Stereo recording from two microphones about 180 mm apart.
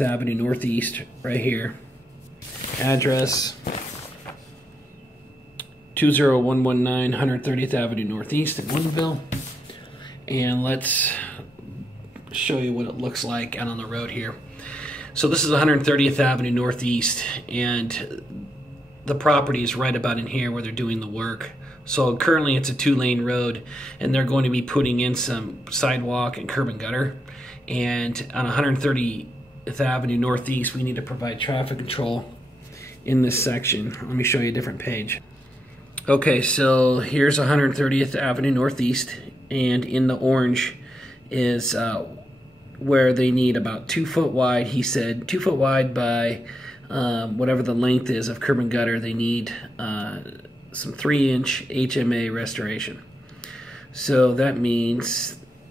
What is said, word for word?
Avenue Northeast, right here. Address two zero one one nine, one hundred thirtieth Avenue Northeast in Woodinville. And let's show you what it looks like out on the road here. So this is one hundred thirtieth Avenue Northeast, and the property is right about in here where they're doing the work. So currently it's a two-lane road, and they're going to be putting in some sidewalk and curb and gutter. And on one hundred thirtieth Avenue Northeast, we need to provide traffic control in this section. Let me show you a different page. Okay, so here's one hundred thirtieth Avenue Northeast, and in the orange is uh, where they need about two foot wide. He said two foot wide by um, whatever the length is of curb and gutter. They need uh, some three inch H M A restoration. So that means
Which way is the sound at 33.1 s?
15° left (ahead or behind).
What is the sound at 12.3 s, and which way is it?
Speech, 5° right (ahead or behind).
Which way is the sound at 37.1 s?
5° left (ahead or behind).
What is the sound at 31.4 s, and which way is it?
Speech, 30° left (ahead or behind).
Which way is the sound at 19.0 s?
5° left (ahead or behind).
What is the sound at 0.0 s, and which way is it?
Speech, 10° left (ahead or behind).